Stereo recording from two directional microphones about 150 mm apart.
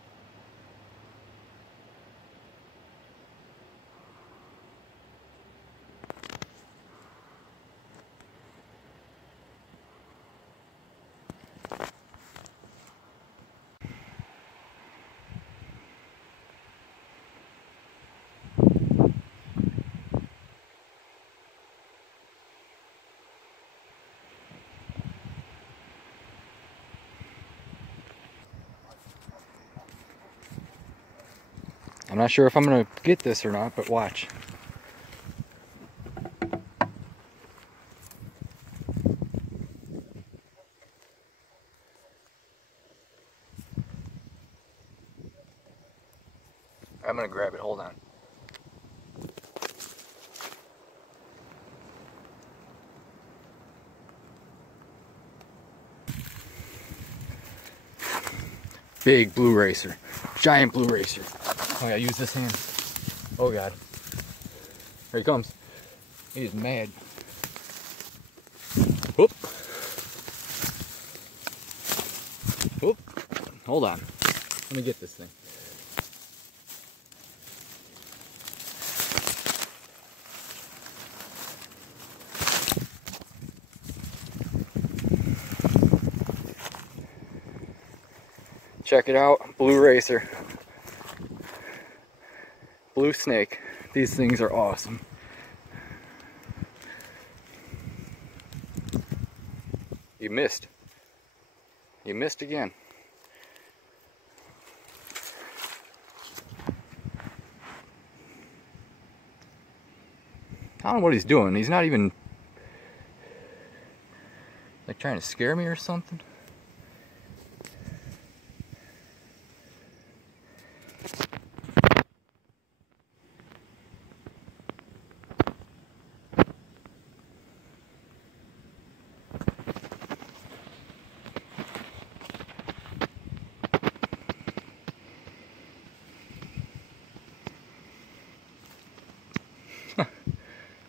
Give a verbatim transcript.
I'm not sure if I'm going to get this or not, but watch. I'm going to grab it. Hold on. Big blue racer. Giant blue racer. Oh, I gotta use this hand. Oh God. Here he comes. He is mad. Whoop. Whoop. Hold on. Let me get this thing. Check it out. Blue racer. Blue snake. These things are awesome. You missed. You missed again. I don't know what he's doing. He's not even like trying to scare me or something.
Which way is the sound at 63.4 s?
35° left (ahead or behind).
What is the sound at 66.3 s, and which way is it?
Speech, 45° left (ahead or behind).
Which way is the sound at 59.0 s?
25° left (ahead or behind).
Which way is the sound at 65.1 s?
20° left (ahead or behind).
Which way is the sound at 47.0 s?
Centre (ahead or behind).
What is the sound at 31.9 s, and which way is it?
Speech, centre (ahead or behind).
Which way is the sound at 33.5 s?
15° right (ahead or behind).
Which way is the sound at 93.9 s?
15° left (ahead or behind).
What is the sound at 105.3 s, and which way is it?
Walk, 15° right (ahead or behind).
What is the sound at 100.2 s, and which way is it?
Speech, 15° left (ahead or behind).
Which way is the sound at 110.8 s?
10° left (ahead or behind).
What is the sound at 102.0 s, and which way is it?
Speech, 15° left (ahead or behind).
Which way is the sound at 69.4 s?
20° left (ahead or behind).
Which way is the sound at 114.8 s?
5° left (ahead or behind).